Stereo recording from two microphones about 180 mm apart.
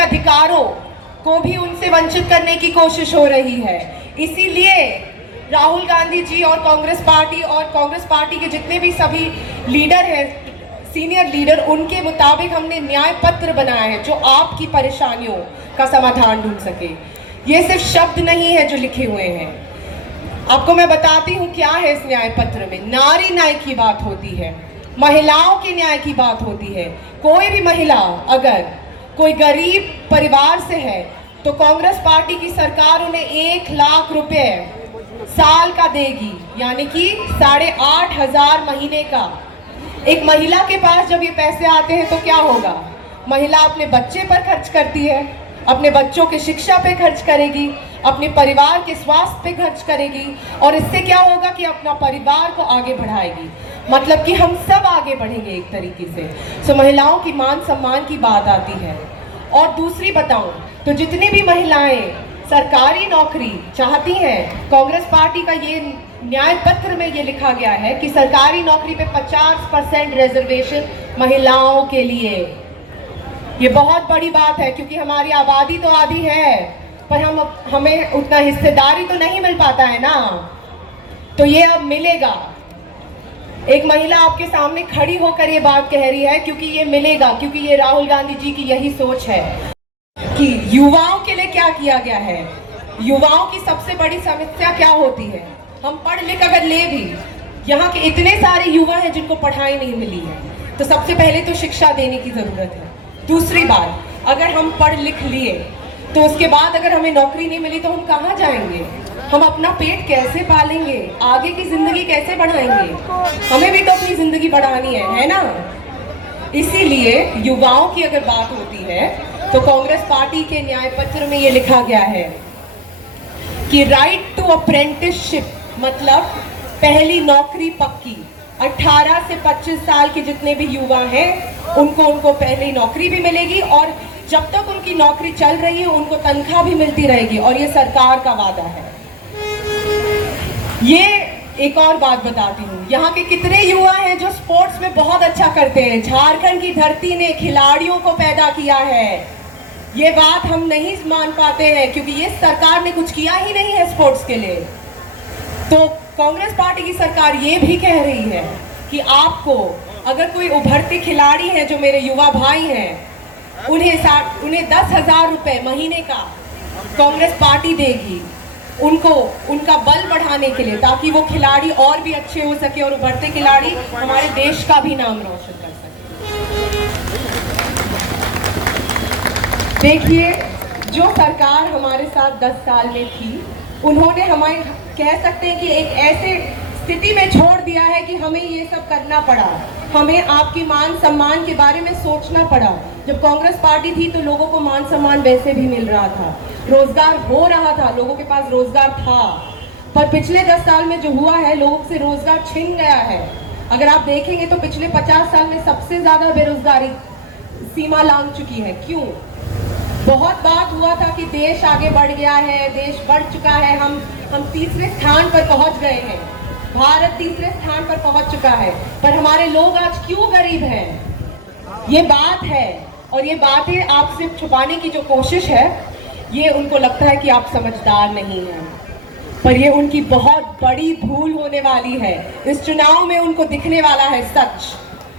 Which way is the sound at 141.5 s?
80° right.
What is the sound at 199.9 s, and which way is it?
A woman's voice, 60° right (ahead or behind).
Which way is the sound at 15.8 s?
85° right.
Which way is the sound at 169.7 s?
80° right.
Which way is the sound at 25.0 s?
80° right.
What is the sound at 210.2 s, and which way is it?
A woman's voice, 60° right (ahead or behind).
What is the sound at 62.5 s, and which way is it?
A woman's voice, 90° right.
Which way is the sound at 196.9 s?
60° right (ahead or behind).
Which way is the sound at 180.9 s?
60° right (ahead or behind).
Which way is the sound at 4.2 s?
85° right.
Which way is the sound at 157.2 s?
75° right (ahead or behind).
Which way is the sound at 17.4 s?
90° right.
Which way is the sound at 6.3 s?
85° right.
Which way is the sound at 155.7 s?
85° right.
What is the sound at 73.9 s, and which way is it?
A woman's voice, 80° right.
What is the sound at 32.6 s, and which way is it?
A woman's voice, 85° right.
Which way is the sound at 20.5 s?
75° right (ahead or behind).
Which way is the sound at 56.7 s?
70° right (ahead or behind).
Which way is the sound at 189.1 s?
60° right (ahead or behind).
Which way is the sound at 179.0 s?
50° right (ahead or behind).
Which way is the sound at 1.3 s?
75° right (ahead or behind).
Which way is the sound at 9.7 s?
90° right.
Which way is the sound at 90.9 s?
80° right.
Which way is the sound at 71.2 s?
80° right.